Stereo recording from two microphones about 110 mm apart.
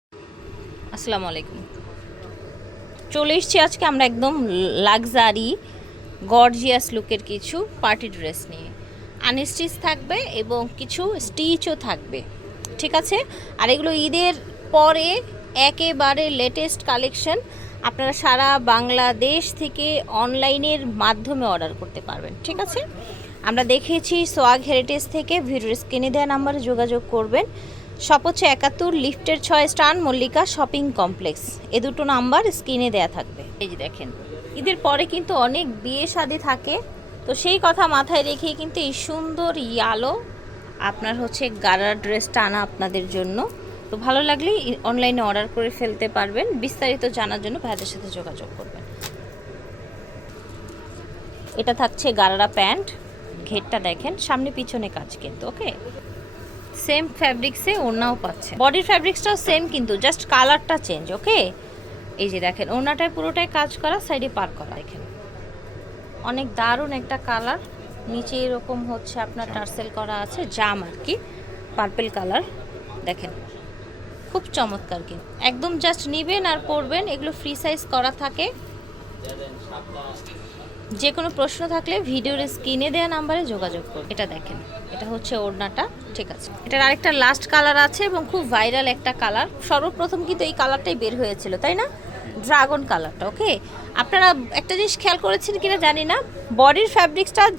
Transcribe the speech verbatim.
আসসালামু আলাইকুম। চলে এসেছি আজকে আমরা একদম লাক্সারি গর্জিয়াস লুকের কিছু পার্টি ড্রেস নিয়ে। আনস্টিচ থাকবে এবং কিছু স্টিচও থাকবে, ঠিক আছে। আর এগুলো ঈদের পরে একেবারে লেটেস্ট কালেকশন, আপনারা সারা বাংলাদেশ থেকে অনলাইনের মাধ্যমে অর্ডার করতে পারবেন, ঠিক আছে। আমরা দেখিয়েছি সোয়াগ হেরিটেজ থেকে, ভিডিওর স্ক্রিনে দেওয়া নাম্বারে যোগাযোগ করবেন। শপ হচ্ছে একাত্তর লিফটের ছয় স্টান মল্লিকা শপিং কমপ্লেক্স, এ দুটো নাম্বার স্ক্রিনে দেওয়া থাকবে। এই যে দেখেন, ঈদের পরে কিন্তু অনেক বিয়ে শাদী থাকে, তো সেই কথা মাথায় রেখেই কিন্তু এই সুন্দর ইয়ালো আপনার হচ্ছে গারার ড্রেসটা আনা আপনাদের জন্য। তো ভালো লাগলে অনলাইনে অর্ডার করে ফেলতে পারবেন। বিস্তারিত জানার জন্য ভাইদের সাথে যোগাযোগ করবেন। এটা থাকছে গারারা প্যান্ট, ঘেরটা দেখেন, সামনে পিছনে কাজ কিন্তু ওকে। সেম ফ্যাব্রিক্সে ওড়নাও পাচ্ছে, বডির ফ্যাব্রিক্সটাও সেম কিন্তু জাস্ট কালারটা চেঞ্জ, ওকে। এই যে দেখেন ওড়নাটায় পুরোটাই কাজ করা, সাইডে পার করা, দেখেন অনেক দারুণ একটা কালার। নিচে এরকম হচ্ছে আপনার টার্সেল করা আছে, জাম আর কি, পার্পল কালার, দেখেন খুব চমৎকার কিন্তু। একদম জাস্ট নিবেন আর পরবেন, এগুলো ফ্রি সাইজ করা থাকে। যে কোনো প্রশ্ন থাকলে ভিডিওর স্ক্রিনে দেওয়া নাম্বারে যোগাযোগ করুন। এটা দেখেন, এটা হচ্ছে ওড়নাটা, ঠিক আছে। এটার আরেকটা লাস্ট কালার আছে এবং খুব ভাইরাল একটা কালার। সর্বপ্রথম কিন্তু এই কালারটাই বের হয়েছিল, তাই না, ড্রাগন কালারটা, ওকে। আপনারা একটা জিনিস খেয়াল করেছেন কিনা জানি না, বডির ফ্যাব্রিক্সটা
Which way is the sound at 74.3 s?
Centre (ahead or behind).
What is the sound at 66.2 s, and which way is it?
A woman's voice, 10° left (ahead or behind).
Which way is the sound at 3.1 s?
Centre (ahead or behind).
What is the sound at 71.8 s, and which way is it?
A woman's voice, 15° left (ahead or behind).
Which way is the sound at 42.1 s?
20° left (ahead or behind).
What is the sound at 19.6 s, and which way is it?
A woman's voice, 20° left (ahead or behind).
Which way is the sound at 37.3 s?
15° left (ahead or behind).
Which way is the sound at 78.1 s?
5° left (ahead or behind).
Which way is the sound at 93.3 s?
10° right (ahead or behind).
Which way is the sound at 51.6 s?
20° left (ahead or behind).